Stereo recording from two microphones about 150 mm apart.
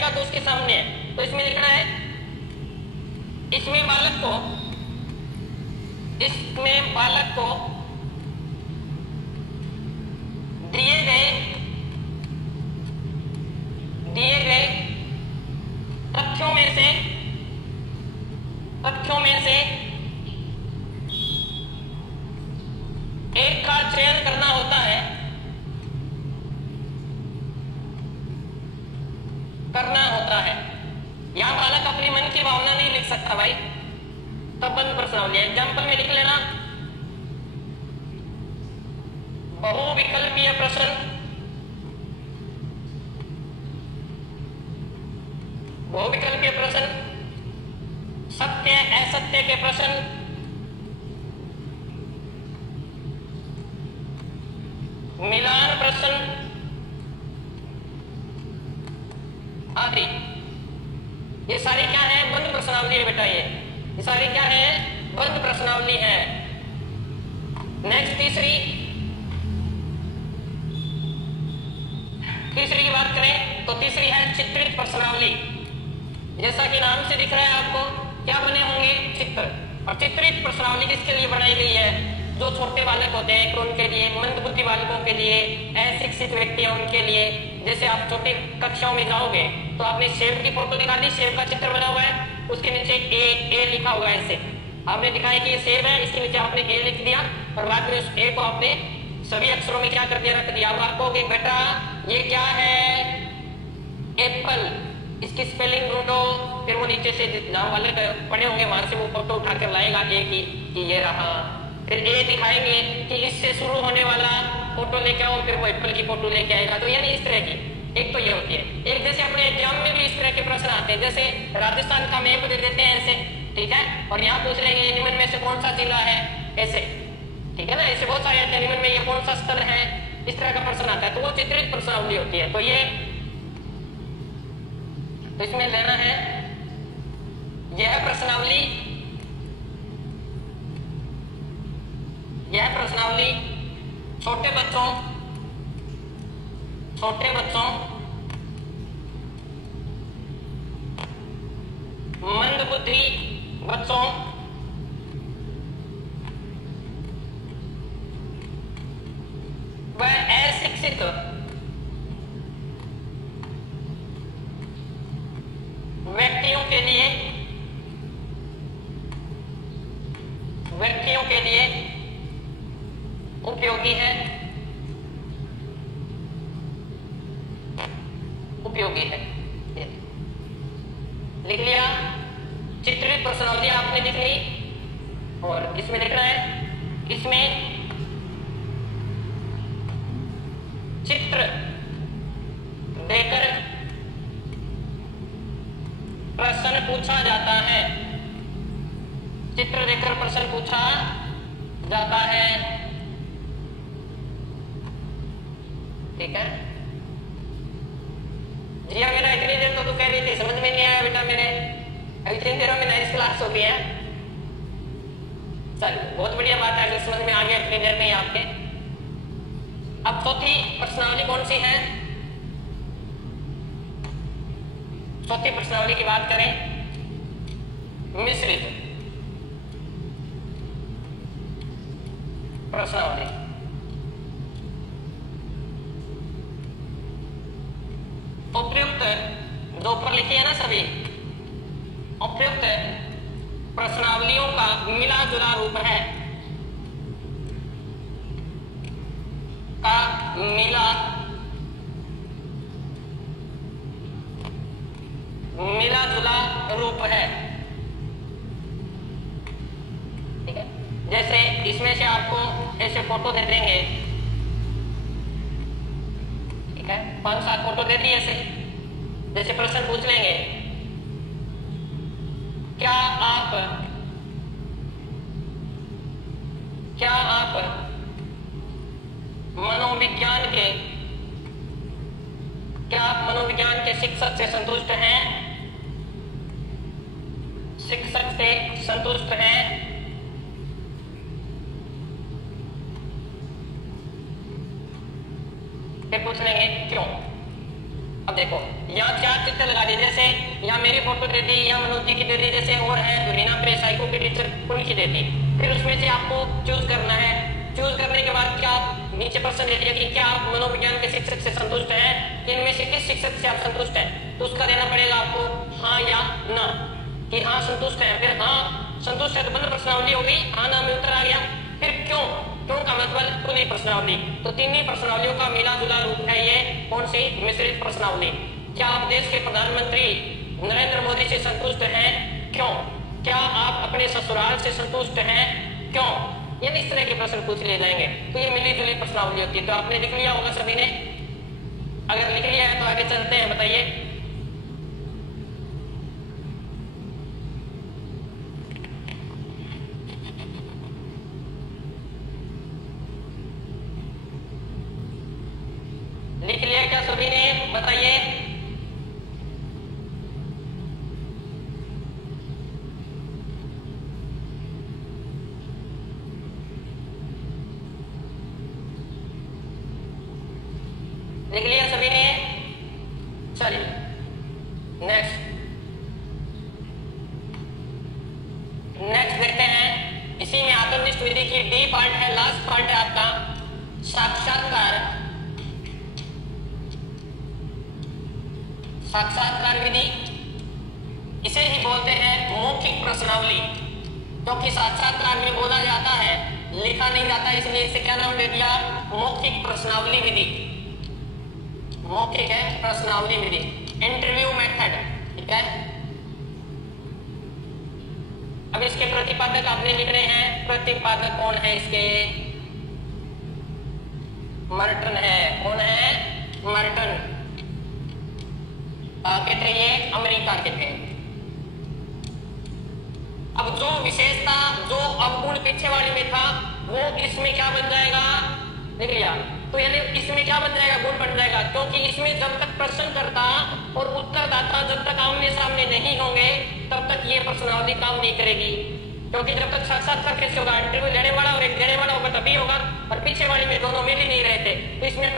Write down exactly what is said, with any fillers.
तो उसके सामने है, तो इसमें लिखना है इसमें बालक को इसमें बालक को दिए गए दिए गए तथ्यों में से तथ्यों में से एक का चयन करना होता है करना होता है यहां बालक अपनी मन की भावना नहीं लिख सकता भाई, तब बंद प्रश्नावली। एग्जाम्पल में लिख लेना बहुविकल्पीय प्रश्न बहुविकल्पीय प्रश्न सत्य असत्य के प्रश्न मिलान प्रश्न आदि, ये सारी क्या है? बंद प्रश्नावली है बेटा, ये ये सारी क्या है? बंद प्रश्नावली है। नेक्स्ट तीसरी तीसरी की बात करें तो तीसरी है चित्रित प्रश्नावली। जैसा कि नाम से दिख रहा है आपको, क्या बने होंगे? चित्र। और चित्रित प्रश्नावली किसके लिए बनाई गई है? जो छोटे बालक होते हैं उनके लिए, मंदबुद्धि बालकों के लिए, अशिक्षित व्यक्ति है उनके लिए। जैसे आप छोटी कक्षाओं में जाओगे तो आपने सेब की फोटो दिखा दी, सेब का चित्र बना हुआ है, उसके नीचे ए ए लिखा हुआ है। ऐसे आपने दिखाया कि ये सेब है, इसके नीचे आपने ए लिख दिया और बाद में उस ए को आपने सभी अक्षरों में क्या कर दिया? रख दिया। अब आपको कि बेटा ये क्या है? एप्पल, इसकी स्पेलिंग ढूंढो। फिर वो नीचे से जहां वाले पढ़े होंगे वहां से वो फोटो उठाकर लाएगा ए की कि ये रहा। फिर ए दिखाएंगे कि इससे शुरू होने वाला फोटो लेके आओ, फिर वो एप्पल की फोटो लेके आएगा। तो यानी इस तरह की एक तो ये होती है। एक जैसे अपने एग्जाम में भी इस तरह के प्रश्न आते हैं, जैसे राजस्थान का मैप दे देते हैं ऐसे, ठीक है, और यहाँ पूछ लेंगे निम्न में से कौन सा जिला है, ऐसे, ठीक है ना। ऐसे बहुत सारे आते हैं, निम्न में ये कौन सा स्थल है, इस तरह का प्रश्न आता है, तो वो चित्रित प्रश्नावली होती है। तो ये तो इसमें लेना है यह प्रश्नावली यह प्रश्नावली छोटे बच्चों छोटे बच्चों मंदबुद्धि बच्चों व अशिक्षित व्यक्तियों के लिए व्यक्तियों के लिए उपयोगी है उपयोगी है लिख लिया। चित्रित प्रश्नावली आपने लिख ली और इसमें लिखना है इसमें चित्र देकर प्रश्न पूछा जाता है चित्र देकर प्रश्न पूछा जाता है ठीक है। जी हाँ, मेरा इतनी देर तो तू कह रही थी समझ में नहीं आया बेटा मेरे, अभी तीन देरों में नाइस क्लास होती है। चल बहुत बढ़िया बात है, अगर समझ में आ गया इतनी देर में आपके। अब चौथी प्रश्नावली कौन सी है? चौथी प्रश्नावली की बात करें, मिश्रित प्रश्नावली। उपयुक्त जो ऊपर लिखी है ना सभी, उपयुक्त प्रश्नावलियों का मिला जुला रूप है का मिला मिला जुला रूप है। ठीक है, जैसे इसमें से आपको ऐसे फोटो दे देंगे, ठीक है, पांच सात फोटो दे दिए ऐसे, जैसे प्रश्न पूछ लेंगे, क्या आप क्या आप मनोविज्ञान के क्या आप मनोविज्ञान के शिक्षक से संतुष्ट हैं? शिक्षक से संतुष्ट हैं? फिर पूछ लेंगे क्यों। अब देखो यहाँ चार चित्र लगा दिए, जैसे यहाँ मेरी फोटो दे दी, यहाँ मनोज जी की दे दी, जैसे और है तो रीना पे साइको की टीचर उनकी दे दी। फिर उसमें से आपको चूज करना है। चूज करने के बाद क्या आप नीचे प्रश्न दे दिया कि क्या आप मनोविज्ञान के शिक्षक से संतुष्ट हैं? इनमें से किस शिक्षक से आप संतुष्ट हैं? तो उसका देना पड़ेगा आपको हाँ या ना, कि हाँ संतुष्ट है। फिर हाँ संतुष्ट है तो बंद प्रश्नावली हो गई, हाँ ना में उत्तर आ गया। फिर क्यों, क्यों का मतलब पूरी प्रश्नावली। तो तीनों प्रश्नावलियों का मिला जुला रूप है ये कौन सी? मिश्रित प्रश्नावली। क्या आप देश के प्रधानमंत्री नरेंद्र मोदी से संतुष्ट हैं? क्यों? क्या आप अपने ससुराल से संतुष्ट हैं? क्यों? ये इस तरह के प्रश्न पूछ लिए जाएंगे। तो ये मिली जुली प्रश्नावली होती है। तो आपने लिख लिया होगा सभी ने, अगर लिख लिया है तो आगे चलते हैं, बताइए। लिख लिया क्या सभी ने? बताइए। लिख लिया सभी ने? चलिए नेक्स्ट नेक्स्ट देखते हैं। इसी में आत्मनिष्ठ विधि की डी पार्ट है, लास्ट पार्ट है आपका साक्षात्कार साक्षात्कार विधि। इसे ही बोलते हैं मौखिक प्रश्नावली, क्योंकि साक्षात्कार में बोला जाता है, लिखा नहीं जाता, इसलिए इसे क्या नाम दे दिया? मौखिक प्रश्नावली विधि। मौखिक है प्रश्नावली विधि, इंटरव्यू मेथड। ठीक है, अब इसके प्रतिपादक आपने लिखने हैं। प्रतिपादक कौन है इसके? मर्टन है। कौन है? मर्टन। कहते ये अमेरिका के थे। अब जो विशेषता, जो अवगुण पीछे वाले में था, वो इसमें क्या बन जाएगा? लिख लिया। तो यानी इसमें क्या बन जाएगा? गुण बन जाएगा, क्योंकि इसमें जब तक प्रश्नकर्ता और उत्तरदाता जब तक आमने सामने नहीं होंगे तब तक ये प्रश्नावली काम नहीं करेगी। क्योंकि जब तक साक्षात्कार कैसे होगा? इंटरव्यू लेने वाला और एक देने वाला होगा तभी होगा, और पीछे वाले में दोनों मिल ही नहीं रहे थे। तो इसमें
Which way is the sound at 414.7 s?
35° left (ahead or behind).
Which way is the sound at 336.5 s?
35° left (ahead or behind).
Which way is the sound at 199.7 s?
35° left (ahead or behind).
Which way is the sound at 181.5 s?
35° left (ahead or behind).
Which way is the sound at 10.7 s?
35° left (ahead or behind).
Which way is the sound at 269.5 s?
35° left (ahead or behind).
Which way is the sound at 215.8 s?
35° left (ahead or behind).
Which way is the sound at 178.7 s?
35° left (ahead or behind).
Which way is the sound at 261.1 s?
35° left (ahead or behind).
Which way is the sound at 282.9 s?
35° left (ahead or behind).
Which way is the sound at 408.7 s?
35° left (ahead or behind).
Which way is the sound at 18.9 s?
35° left (ahead or behind).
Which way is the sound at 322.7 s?
35° left (ahead or behind).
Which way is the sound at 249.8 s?
35° left (ahead or behind).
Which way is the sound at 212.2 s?
30° left (ahead or behind).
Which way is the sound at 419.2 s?
35° left (ahead or behind).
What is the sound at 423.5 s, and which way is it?
A woman's voice, 35° left (ahead or behind).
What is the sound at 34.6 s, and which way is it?
A woman's voice, 35° left (ahead or behind).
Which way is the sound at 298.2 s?
35° left (ahead or behind).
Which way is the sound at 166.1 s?
35° left (ahead or behind).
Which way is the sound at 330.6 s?
35° left (ahead or behind).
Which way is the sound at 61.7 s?
35° left (ahead or behind).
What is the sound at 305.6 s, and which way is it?
Speech, 35° left (ahead or behind).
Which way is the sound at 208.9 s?
35° left (ahead or behind).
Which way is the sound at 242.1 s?
35° left (ahead or behind).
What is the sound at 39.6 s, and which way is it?
A woman's voice, 35° left (ahead or behind).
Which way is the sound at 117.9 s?
35° left (ahead or behind).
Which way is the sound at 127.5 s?
35° left (ahead or behind).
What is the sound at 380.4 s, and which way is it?
A woman's voice, 35° left (ahead or behind).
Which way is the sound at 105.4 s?
35° left (ahead or behind).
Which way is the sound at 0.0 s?
35° left (ahead or behind).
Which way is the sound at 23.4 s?
35° left (ahead or behind).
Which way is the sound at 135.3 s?
35° left (ahead or behind).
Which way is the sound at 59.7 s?
35° left (ahead or behind).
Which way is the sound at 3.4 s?
35° left (ahead or behind).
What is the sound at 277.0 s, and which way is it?
A woman's voice, 35° left (ahead or behind).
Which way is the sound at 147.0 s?
35° left (ahead or behind).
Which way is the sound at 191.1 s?
35° left (ahead or behind).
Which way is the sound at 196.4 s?
35° left (ahead or behind).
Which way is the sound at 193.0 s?
35° left (ahead or behind).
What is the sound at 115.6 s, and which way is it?
A woman's voice, 35° left (ahead or behind).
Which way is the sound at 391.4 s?
35° left (ahead or behind).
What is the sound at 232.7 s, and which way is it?
A woman's voice, 35° left (ahead or behind).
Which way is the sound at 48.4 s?
35° left (ahead or behind).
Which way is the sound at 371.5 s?
35° left (ahead or behind).